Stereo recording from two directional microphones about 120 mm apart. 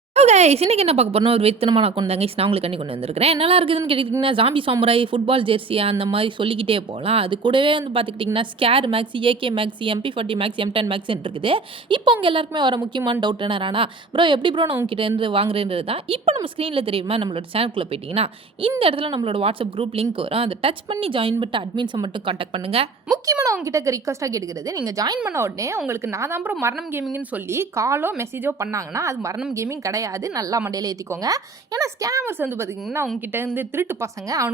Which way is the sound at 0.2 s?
70° right (ahead or behind).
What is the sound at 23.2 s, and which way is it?
Speech, 25° right (ahead or behind).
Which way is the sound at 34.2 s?
30° right (ahead or behind).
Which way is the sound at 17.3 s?
50° right (ahead or behind).